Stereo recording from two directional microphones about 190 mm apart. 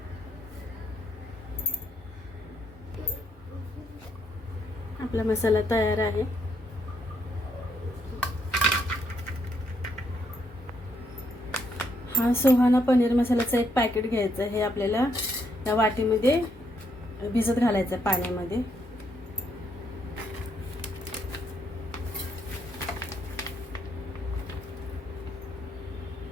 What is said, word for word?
आपला मसाला तयार आहे. हा सुहाना पनीर मसाल्याचा एक पॅकेट घ्यायचं. हे आपल्याला या वाटीमध्ये भिजत घालायचं पाण्यामध्ये.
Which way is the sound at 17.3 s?
10° left (ahead or behind).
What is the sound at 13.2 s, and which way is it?
A woman's voice, 10° left (ahead or behind).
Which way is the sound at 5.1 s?
15° left (ahead or behind).